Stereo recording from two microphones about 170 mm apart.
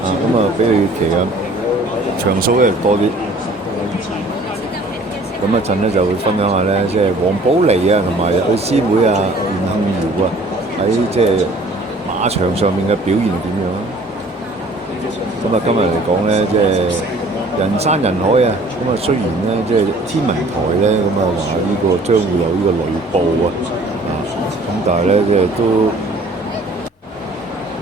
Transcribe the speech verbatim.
啊，咁啊俾你騎啊，場數咧多啲。咁一陣咧就會分享下咧，即係黃寶妮啊同埋佢師妹啊袁幸瑤啊喺即係馬場上面嘅表現係點樣？咁啊今日嚟講咧，即係人山人海啊！咁啊雖然咧即係天文台咧咁啊話呢個將會有呢個雷暴啊，啊咁但係咧即係都。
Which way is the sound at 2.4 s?
50° right (ahead or behind).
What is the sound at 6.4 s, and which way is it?
Speech, 40° right (ahead or behind).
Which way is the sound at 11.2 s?
40° right (ahead or behind).